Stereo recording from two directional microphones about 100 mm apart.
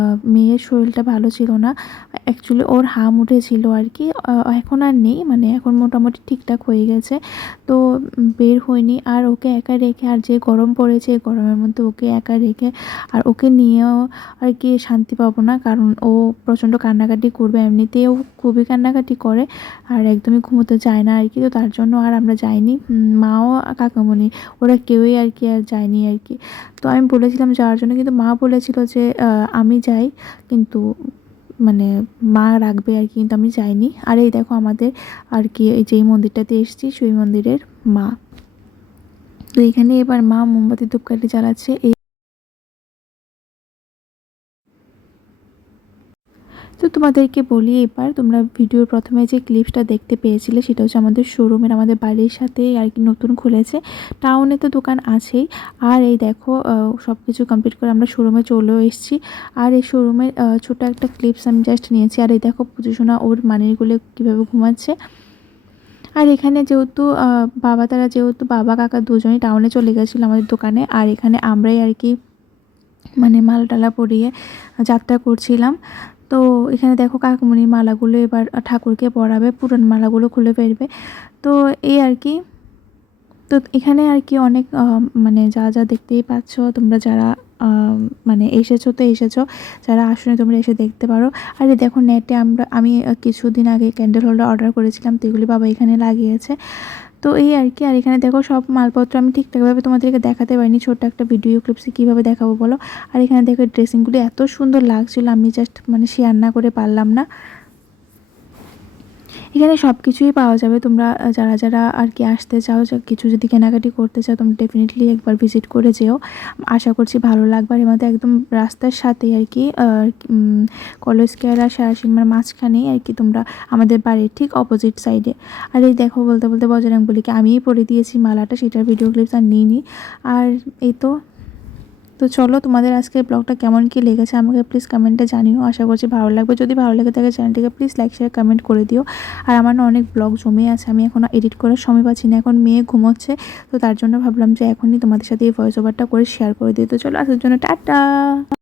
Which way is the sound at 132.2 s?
30° left (ahead or behind).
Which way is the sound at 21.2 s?
40° left (ahead or behind).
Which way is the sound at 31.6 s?
45° left (ahead or behind).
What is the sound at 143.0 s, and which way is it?
Speech, 35° left (ahead or behind).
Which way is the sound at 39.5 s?
25° left (ahead or behind).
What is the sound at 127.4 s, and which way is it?
Speech, 35° left (ahead or behind).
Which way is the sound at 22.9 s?
15° left (ahead or behind).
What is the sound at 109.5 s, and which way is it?
Speech, 25° left (ahead or behind).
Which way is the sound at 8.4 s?
45° left (ahead or behind).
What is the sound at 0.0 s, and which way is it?
Speech, 40° left (ahead or behind).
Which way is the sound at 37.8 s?
15° left (ahead or behind).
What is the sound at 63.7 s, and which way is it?
Speech, 40° left (ahead or behind).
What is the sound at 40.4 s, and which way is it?
Speech, 15° left (ahead or behind).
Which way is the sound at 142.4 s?
20° left (ahead or behind).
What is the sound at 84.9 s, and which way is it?
Speech, 40° left (ahead or behind).